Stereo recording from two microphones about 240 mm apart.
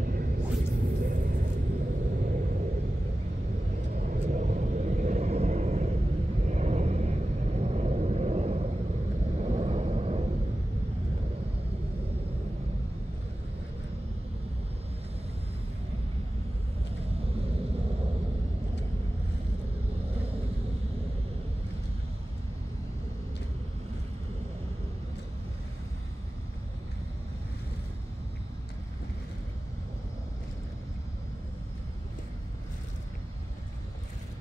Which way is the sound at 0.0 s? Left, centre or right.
Right.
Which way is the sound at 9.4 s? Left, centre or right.
Right.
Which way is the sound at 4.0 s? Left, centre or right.
Right.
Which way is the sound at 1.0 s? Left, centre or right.
Right.